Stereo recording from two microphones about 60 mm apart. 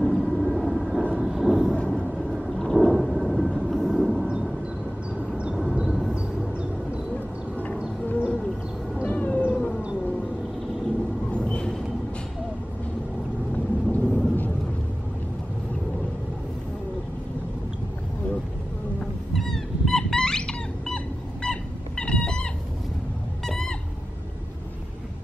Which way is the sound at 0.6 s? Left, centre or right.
Centre.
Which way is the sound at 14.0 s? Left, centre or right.
Centre.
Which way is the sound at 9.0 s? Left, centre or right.
Left.